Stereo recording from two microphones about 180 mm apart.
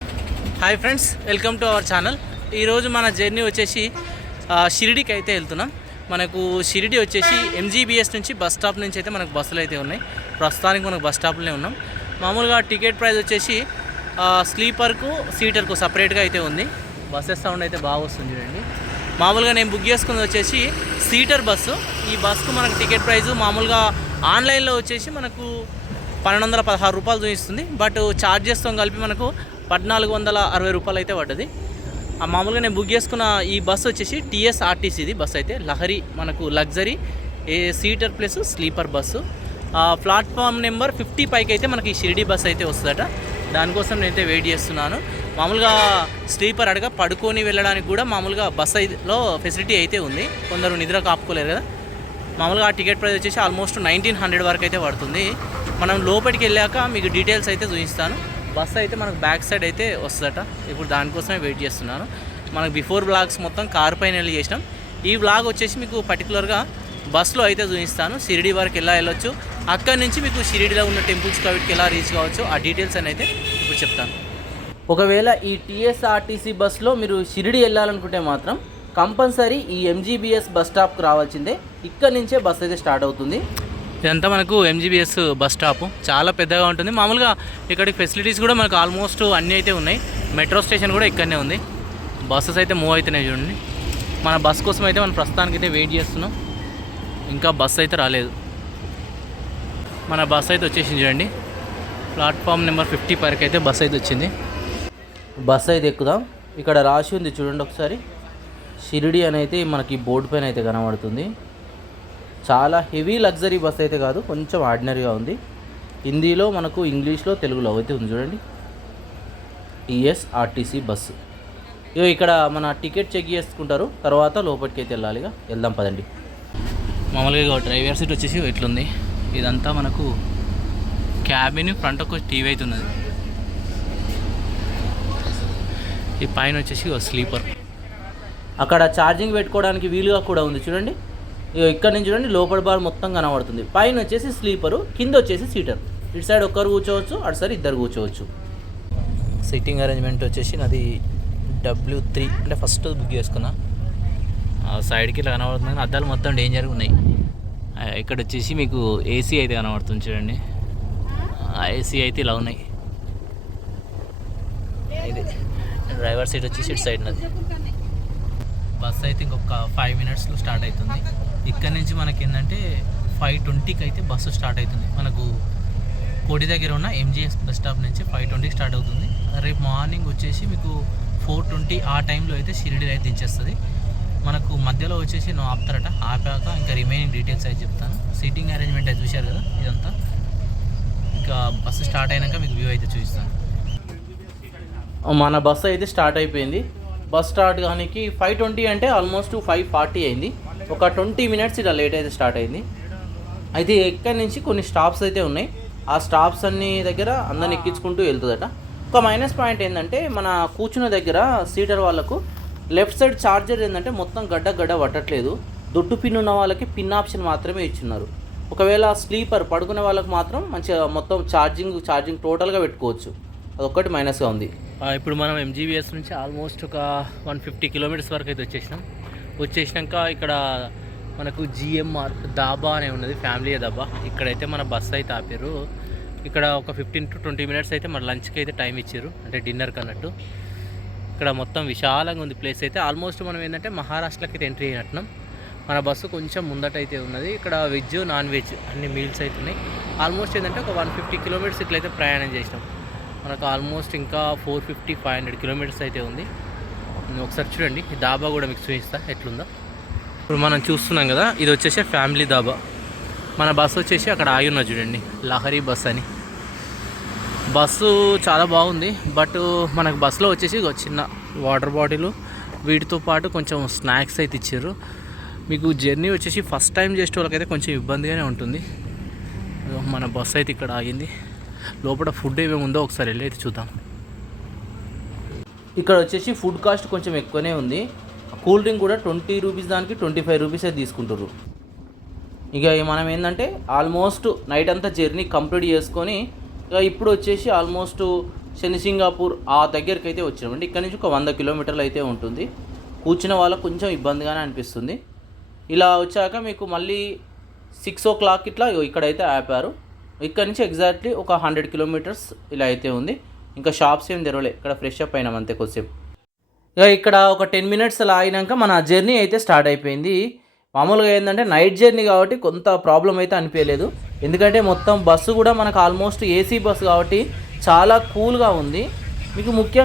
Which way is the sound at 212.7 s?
5° right (ahead or behind).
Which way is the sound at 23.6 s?
5° right (ahead or behind).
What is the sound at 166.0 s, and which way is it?
Speech, 10° right (ahead or behind).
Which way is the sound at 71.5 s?
5° right (ahead or behind).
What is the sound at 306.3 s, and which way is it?
A man's voice, centre (ahead or behind).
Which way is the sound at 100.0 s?
10° right (ahead or behind).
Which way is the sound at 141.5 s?
5° left (ahead or behind).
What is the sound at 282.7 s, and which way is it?
Speech, 15° right (ahead or behind).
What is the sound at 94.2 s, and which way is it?
Speech, 15° right (ahead or behind).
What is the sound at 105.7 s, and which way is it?
Speech, 5° left (ahead or behind).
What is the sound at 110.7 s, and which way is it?
Speech, 5° right (ahead or behind).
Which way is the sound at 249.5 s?
25° left (ahead or behind).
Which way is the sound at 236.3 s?
15° right (ahead or behind).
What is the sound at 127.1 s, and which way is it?
Speech, 5° right (ahead or behind).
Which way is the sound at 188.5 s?
10° right (ahead or behind).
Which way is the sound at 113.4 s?
20° right (ahead or behind).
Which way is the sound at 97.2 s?
15° right (ahead or behind).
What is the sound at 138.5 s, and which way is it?
A man's voice, 10° left (ahead or behind).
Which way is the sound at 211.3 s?
15° right (ahead or behind).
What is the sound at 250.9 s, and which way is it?
Speech, 10° right (ahead or behind).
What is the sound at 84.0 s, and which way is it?
Speech, 10° right (ahead or behind).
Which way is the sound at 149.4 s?
15° right (ahead or behind).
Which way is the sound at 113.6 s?
15° left (ahead or behind).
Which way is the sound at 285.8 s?
10° left (ahead or behind).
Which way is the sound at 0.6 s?
5° right (ahead or behind).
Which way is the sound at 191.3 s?
15° right (ahead or behind).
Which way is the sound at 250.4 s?
15° left (ahead or behind).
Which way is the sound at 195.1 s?
Centre (ahead or behind).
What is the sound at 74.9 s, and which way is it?
Speech, 15° left (ahead or behind).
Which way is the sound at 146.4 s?
Centre (ahead or behind).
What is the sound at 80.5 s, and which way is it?
Speech, 5° left (ahead or behind).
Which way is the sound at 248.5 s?
35° left (ahead or behind).